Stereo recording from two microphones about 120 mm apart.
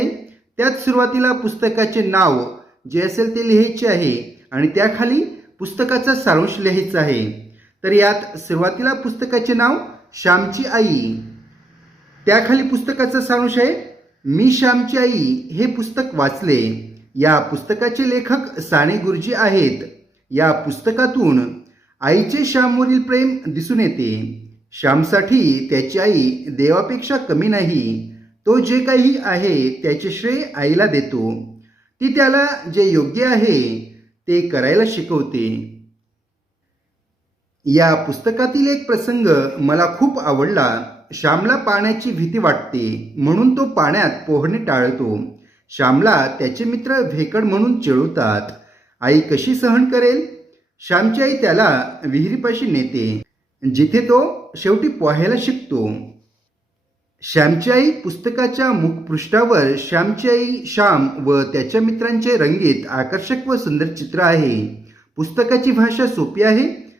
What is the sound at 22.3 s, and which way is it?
Speech, 25° right (ahead or behind).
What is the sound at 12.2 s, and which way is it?
Speech, 20° right (ahead or behind).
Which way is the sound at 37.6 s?
30° right (ahead or behind).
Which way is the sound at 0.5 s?
20° right (ahead or behind).